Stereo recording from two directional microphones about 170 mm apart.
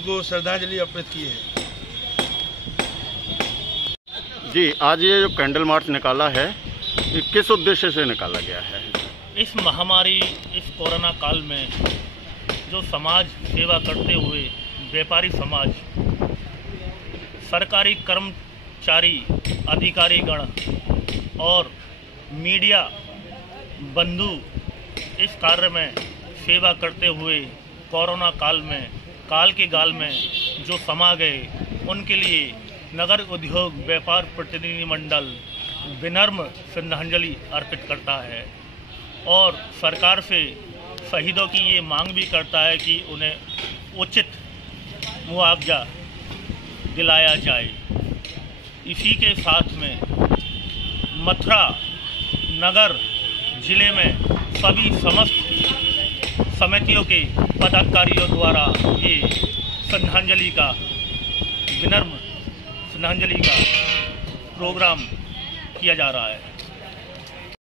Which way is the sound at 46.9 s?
5° left (ahead or behind).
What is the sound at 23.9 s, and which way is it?
A man's voice, 5° left (ahead or behind).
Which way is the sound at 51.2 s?
10° left (ahead or behind).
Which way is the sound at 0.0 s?
5° left (ahead or behind).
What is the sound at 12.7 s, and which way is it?
Speech, 10° left (ahead or behind).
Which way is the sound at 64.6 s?
10° left (ahead or behind).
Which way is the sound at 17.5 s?
10° left (ahead or behind).